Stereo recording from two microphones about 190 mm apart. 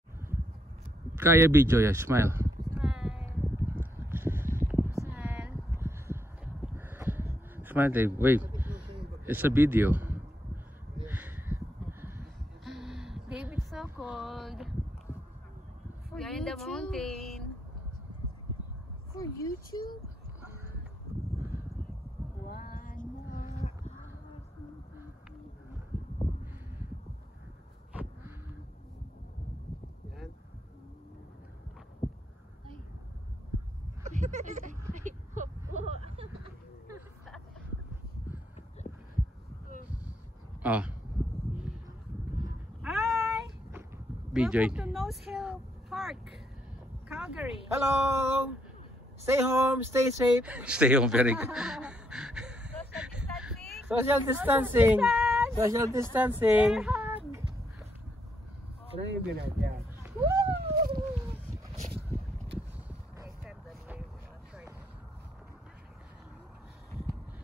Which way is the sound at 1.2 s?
10° right (ahead or behind).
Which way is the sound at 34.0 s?
40° right (ahead or behind).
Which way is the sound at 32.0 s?
35° left (ahead or behind).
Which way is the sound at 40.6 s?
5° right (ahead or behind).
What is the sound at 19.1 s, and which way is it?
Speech, 20° left (ahead or behind).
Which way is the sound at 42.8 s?
Centre (ahead or behind).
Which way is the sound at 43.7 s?
10° right (ahead or behind).